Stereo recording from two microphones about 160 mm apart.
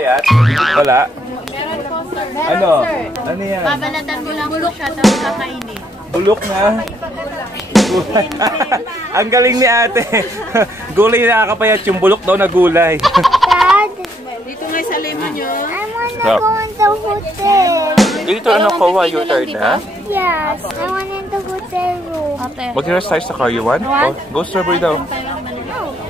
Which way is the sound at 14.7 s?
65° left (ahead or behind).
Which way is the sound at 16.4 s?
20° right (ahead or behind).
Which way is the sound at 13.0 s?
Centre (ahead or behind).